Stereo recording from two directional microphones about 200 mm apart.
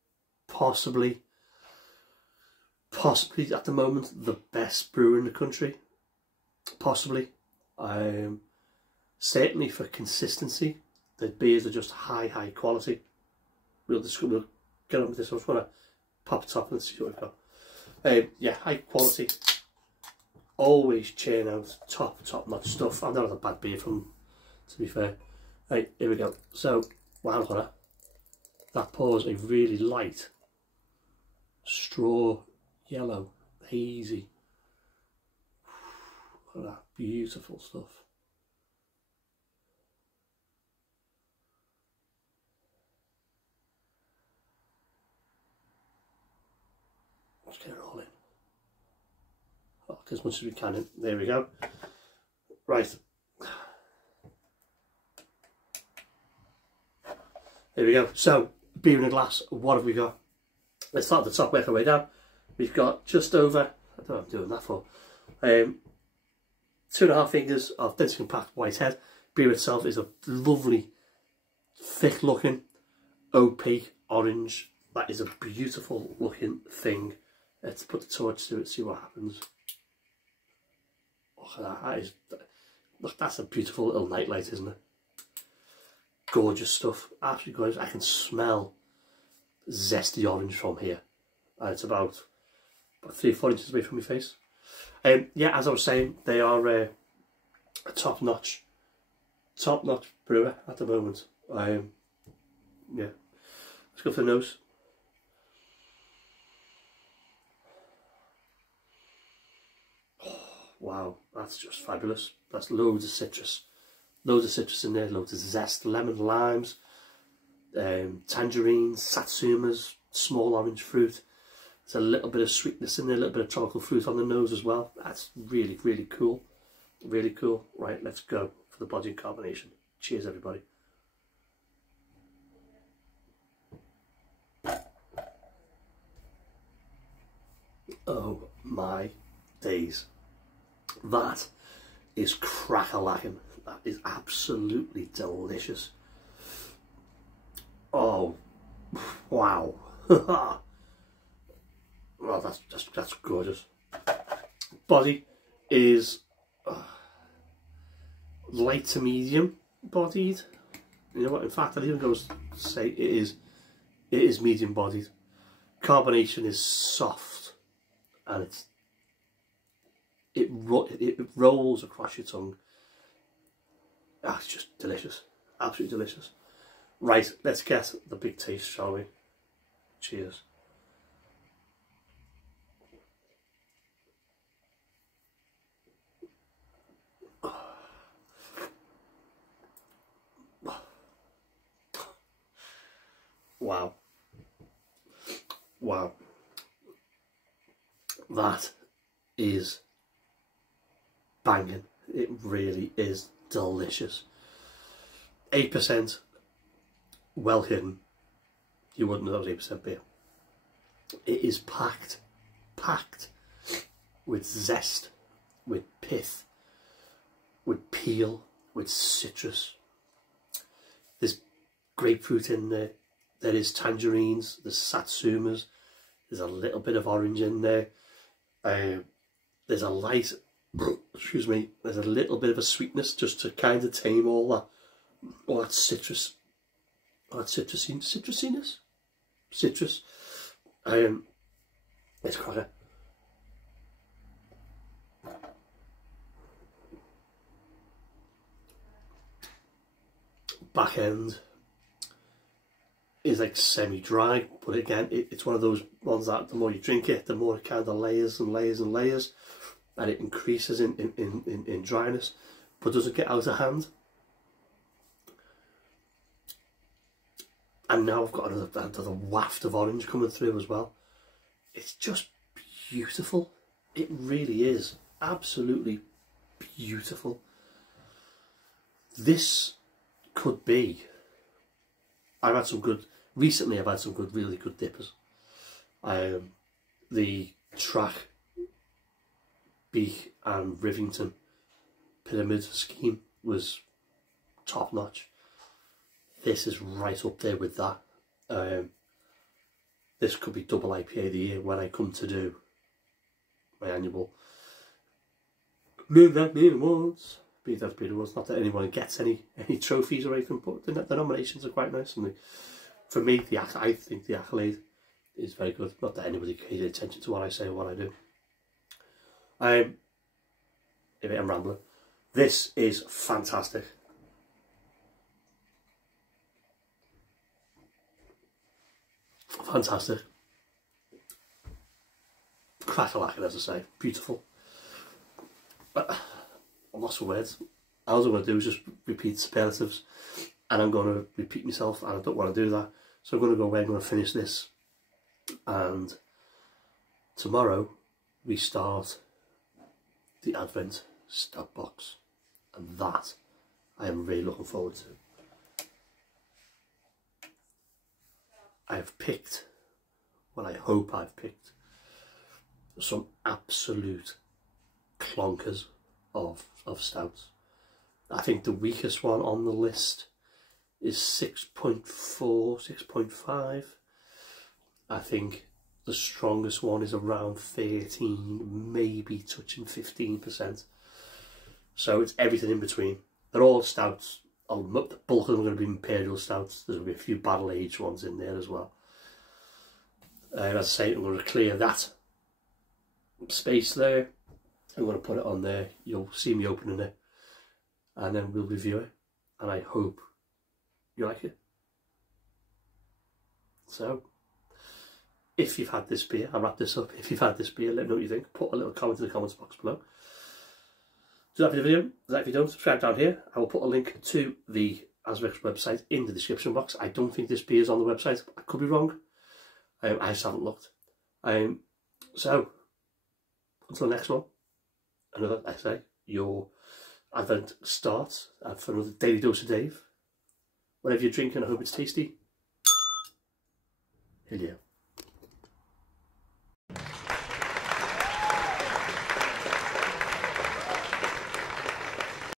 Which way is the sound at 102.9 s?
10° right (ahead or behind).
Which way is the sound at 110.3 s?
10° right (ahead or behind).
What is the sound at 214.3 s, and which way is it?
Speech, 20° right (ahead or behind).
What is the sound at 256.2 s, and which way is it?
Speech, 15° right (ahead or behind).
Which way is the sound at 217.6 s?
20° right (ahead or behind).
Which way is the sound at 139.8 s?
15° right (ahead or behind).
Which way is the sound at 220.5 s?
20° right (ahead or behind).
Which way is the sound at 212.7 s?
20° right (ahead or behind).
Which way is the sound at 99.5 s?
20° right (ahead or behind).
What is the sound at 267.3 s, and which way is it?
Speech, 20° right (ahead or behind).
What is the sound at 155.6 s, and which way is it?
Speech, 20° right (ahead or behind).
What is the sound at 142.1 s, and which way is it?
Speech, 15° right (ahead or behind).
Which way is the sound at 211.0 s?
20° right (ahead or behind).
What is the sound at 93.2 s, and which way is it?
Speech, 20° right (ahead or behind).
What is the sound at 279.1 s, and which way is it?
Speech, 20° right (ahead or behind).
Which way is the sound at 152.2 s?
15° right (ahead or behind).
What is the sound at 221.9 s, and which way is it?
Speech, 20° right (ahead or behind).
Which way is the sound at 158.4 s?
20° right (ahead or behind).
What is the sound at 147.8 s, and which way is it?
Speech, 15° right (ahead or behind).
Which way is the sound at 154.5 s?
20° right (ahead or behind).